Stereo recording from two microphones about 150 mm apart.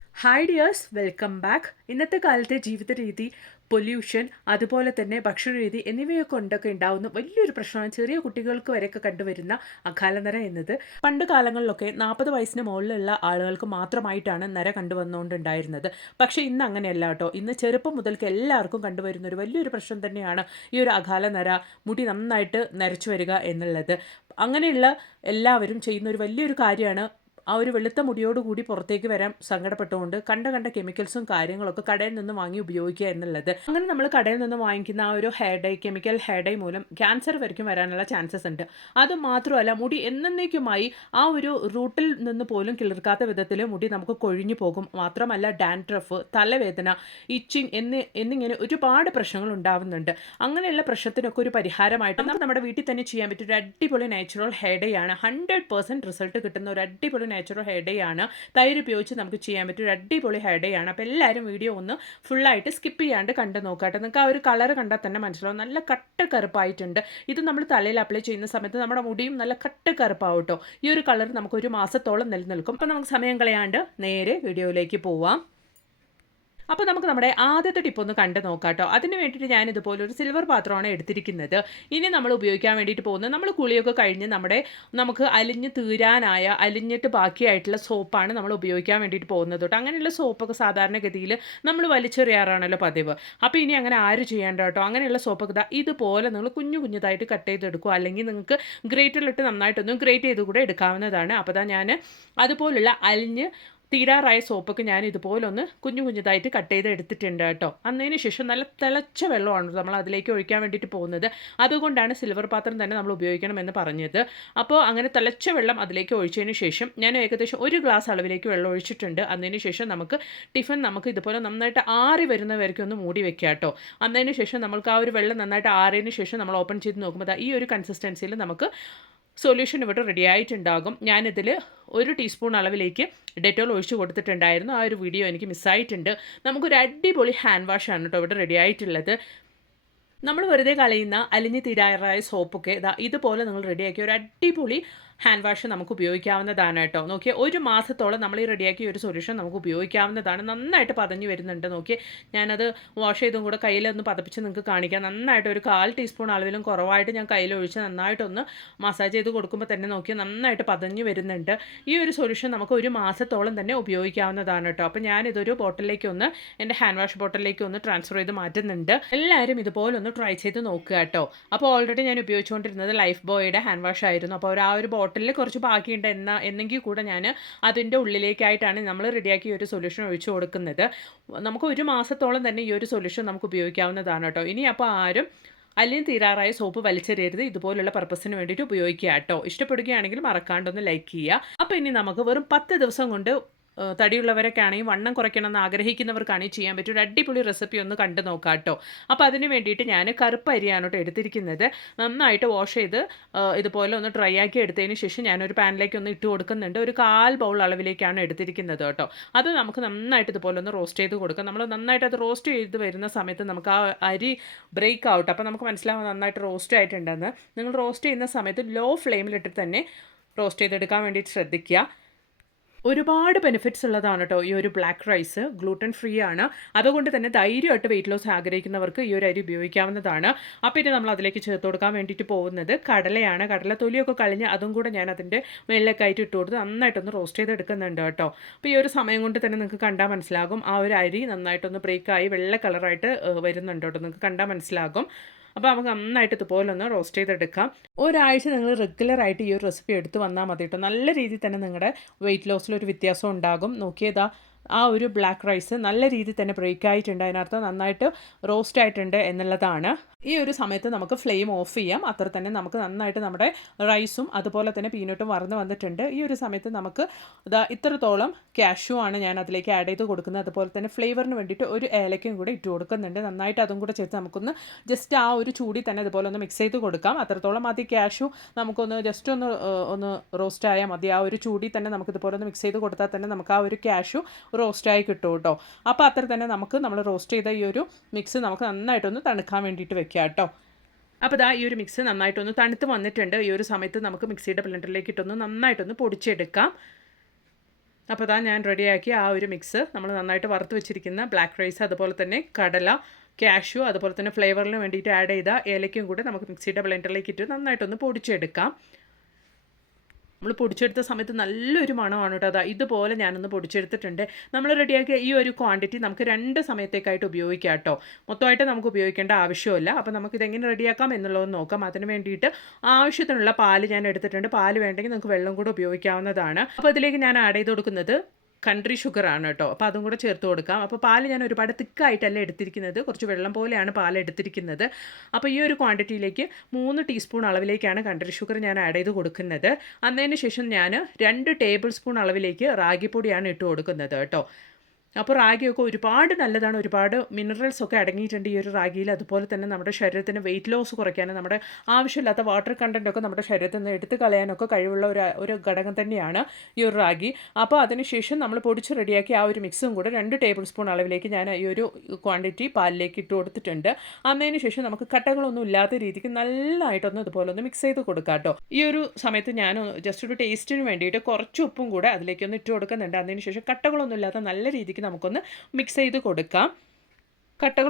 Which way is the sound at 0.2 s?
80° left.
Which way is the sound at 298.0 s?
50° left (ahead or behind).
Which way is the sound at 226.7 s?
40° left (ahead or behind).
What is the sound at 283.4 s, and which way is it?
Speech, 35° left (ahead or behind).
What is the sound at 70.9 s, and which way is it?
Speech, 35° left (ahead or behind).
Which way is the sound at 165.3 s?
40° left (ahead or behind).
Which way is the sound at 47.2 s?
40° left (ahead or behind).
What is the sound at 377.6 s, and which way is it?
Speech, 35° left (ahead or behind).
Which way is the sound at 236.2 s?
40° left (ahead or behind).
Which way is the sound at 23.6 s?
40° left (ahead or behind).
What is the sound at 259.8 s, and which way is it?
Speech, 50° left (ahead or behind).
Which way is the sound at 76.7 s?
40° left (ahead or behind).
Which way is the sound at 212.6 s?
35° left (ahead or behind).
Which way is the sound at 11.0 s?
40° left (ahead or behind).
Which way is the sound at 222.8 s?
50° left (ahead or behind).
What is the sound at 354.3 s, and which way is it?
Speech, 35° left (ahead or behind).